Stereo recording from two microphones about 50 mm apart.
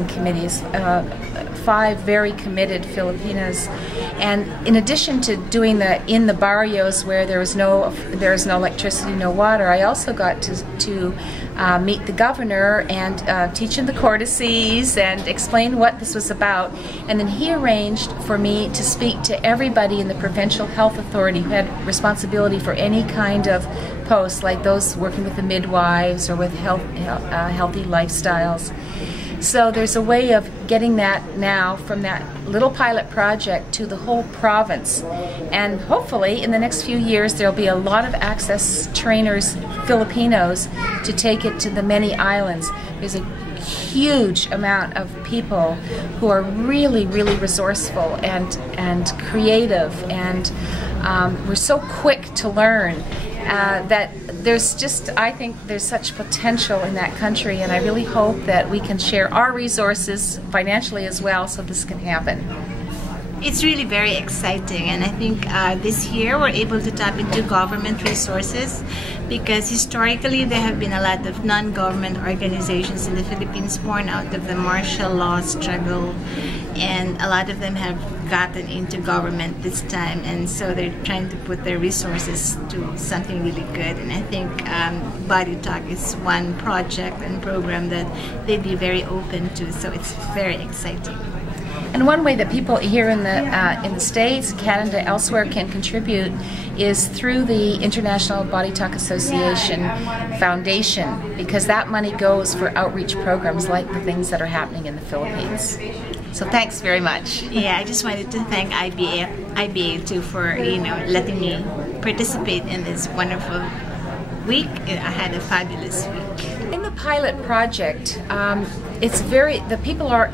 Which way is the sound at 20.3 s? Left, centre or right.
Centre.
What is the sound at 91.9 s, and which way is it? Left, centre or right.
A woman's voice, centre.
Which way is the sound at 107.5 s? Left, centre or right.
Centre.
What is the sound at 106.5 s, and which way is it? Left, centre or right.
A woman's voice, centre.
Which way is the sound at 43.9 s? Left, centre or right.
Centre.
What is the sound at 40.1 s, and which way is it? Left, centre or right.
A woman's voice, centre.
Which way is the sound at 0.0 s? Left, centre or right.
Centre.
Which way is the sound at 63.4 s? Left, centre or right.
Centre.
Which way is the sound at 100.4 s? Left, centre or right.
Centre.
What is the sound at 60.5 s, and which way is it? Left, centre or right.
Speech, right.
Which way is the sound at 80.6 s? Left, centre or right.
Centre.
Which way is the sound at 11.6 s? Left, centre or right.
Centre.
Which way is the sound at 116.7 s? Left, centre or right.
Centre.